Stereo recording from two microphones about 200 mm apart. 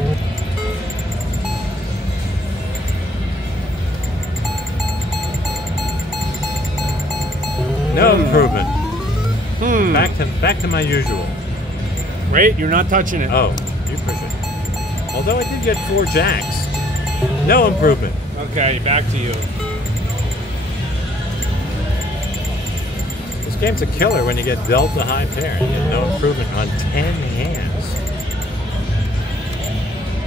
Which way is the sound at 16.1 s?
50° left (ahead or behind).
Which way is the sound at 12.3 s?
40° right (ahead or behind).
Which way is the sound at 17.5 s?
45° left (ahead or behind).